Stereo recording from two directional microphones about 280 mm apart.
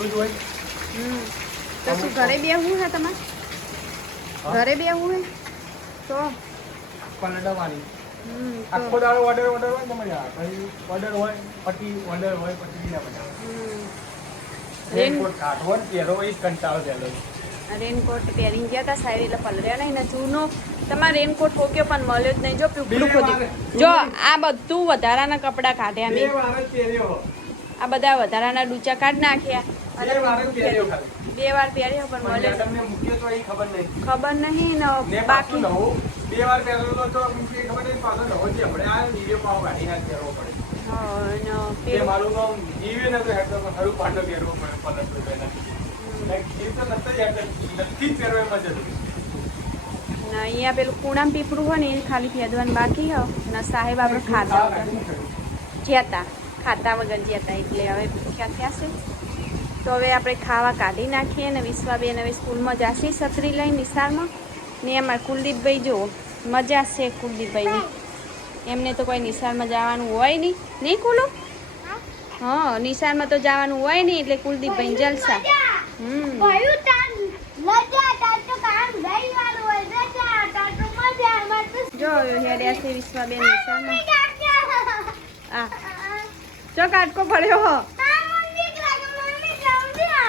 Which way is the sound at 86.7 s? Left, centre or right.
Centre.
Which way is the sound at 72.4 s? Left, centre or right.
Centre.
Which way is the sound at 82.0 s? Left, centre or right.
Centre.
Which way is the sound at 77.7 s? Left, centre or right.
Centre.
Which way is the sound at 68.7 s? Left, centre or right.
Centre.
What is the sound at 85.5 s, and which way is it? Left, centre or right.
Speech, centre.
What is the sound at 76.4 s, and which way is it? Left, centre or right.
A child's voice, right.